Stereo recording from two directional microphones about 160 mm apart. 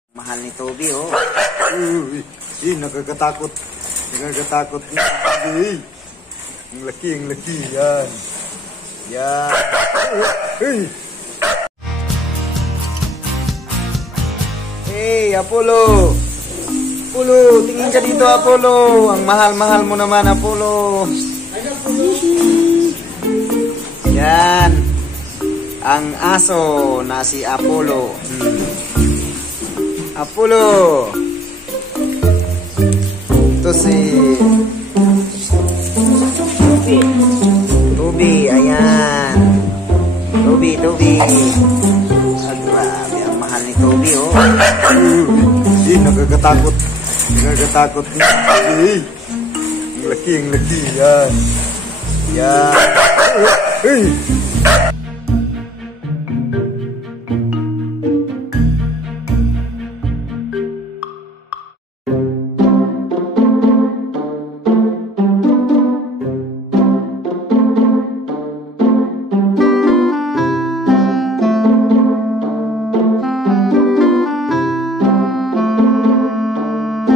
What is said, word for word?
Mahal ni Toby, oh. Uy, uy, nakakatakot. Nakakatakot ni Toby. Ang laki, ang laki. Yan. Yan. Uy. Hey, Apollo. Apollo, tingin ka dito, Apollo. Ang mahal-mahal mo naman, Apollo. Yan. Ang aso na si Apollo. Hmm. Apollo. Ito si Toby. Ayan. Toby, Toby. Ah, grabe. Ang mahal ni Toby, oh. Uy, nakakatakot. Nakakatakot ni Toby. Ang laki, ang laki. Yan. Yan. Uy.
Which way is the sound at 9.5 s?
10° right (ahead or behind).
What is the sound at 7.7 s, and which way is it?
Speech, 25° left (ahead or behind).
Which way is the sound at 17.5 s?
5° left (ahead or behind).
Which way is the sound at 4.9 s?
5° right (ahead or behind).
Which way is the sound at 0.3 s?
10° left (ahead or behind).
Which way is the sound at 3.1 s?
15° left (ahead or behind).